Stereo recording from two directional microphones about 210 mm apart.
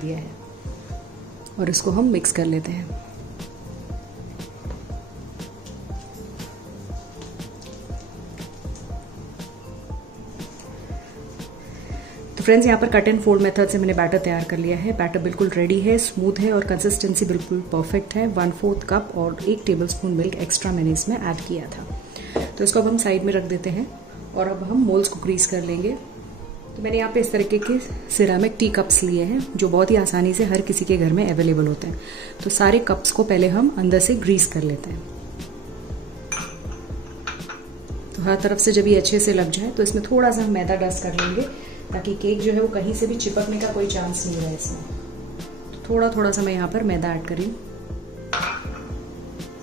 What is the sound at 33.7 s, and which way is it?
A woman's voice, 55° right (ahead or behind).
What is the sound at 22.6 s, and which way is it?
A woman's voice, 55° right (ahead or behind).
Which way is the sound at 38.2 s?
55° right (ahead or behind).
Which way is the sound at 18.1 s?
55° right (ahead or behind).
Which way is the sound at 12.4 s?
50° right (ahead or behind).